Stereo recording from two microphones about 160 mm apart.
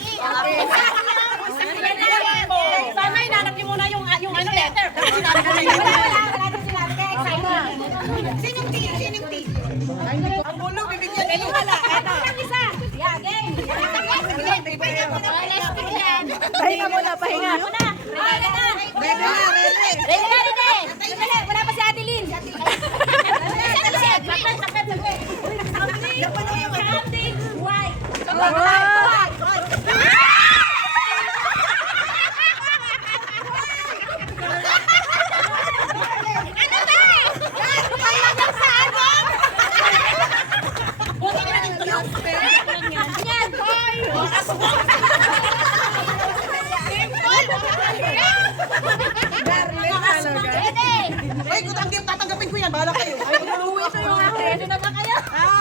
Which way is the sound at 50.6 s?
40° left (ahead or behind).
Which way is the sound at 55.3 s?
90° right.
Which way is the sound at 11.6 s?
45° right (ahead or behind).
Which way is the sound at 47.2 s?
45° left (ahead or behind).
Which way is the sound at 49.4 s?
55° right (ahead or behind).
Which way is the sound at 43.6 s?
50° left (ahead or behind).